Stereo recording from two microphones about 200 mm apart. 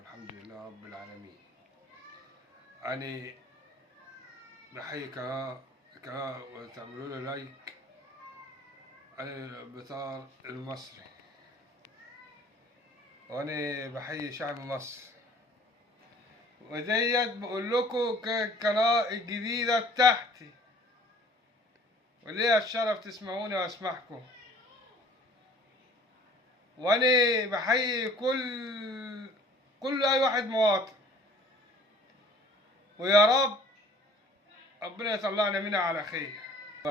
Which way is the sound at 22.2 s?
15° right (ahead or behind).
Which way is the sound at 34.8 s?
15° right (ahead or behind).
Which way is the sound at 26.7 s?
15° right (ahead or behind).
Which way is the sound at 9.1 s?
15° right (ahead or behind).